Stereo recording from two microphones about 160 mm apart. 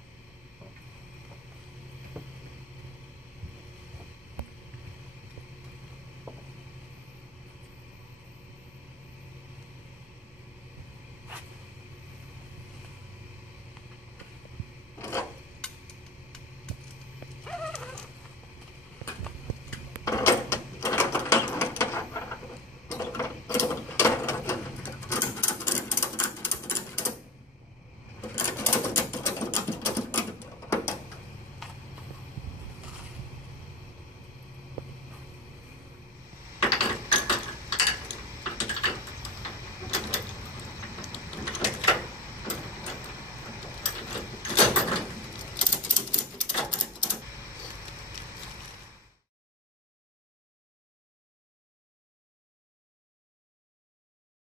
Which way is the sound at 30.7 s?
15° left (ahead or behind).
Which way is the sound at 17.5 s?
5° left (ahead or behind).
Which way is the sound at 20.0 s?
20° left (ahead or behind).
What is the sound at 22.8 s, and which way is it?
Mechanisms, 15° left (ahead or behind).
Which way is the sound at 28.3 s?
15° left (ahead or behind).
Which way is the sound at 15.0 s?
15° left (ahead or behind).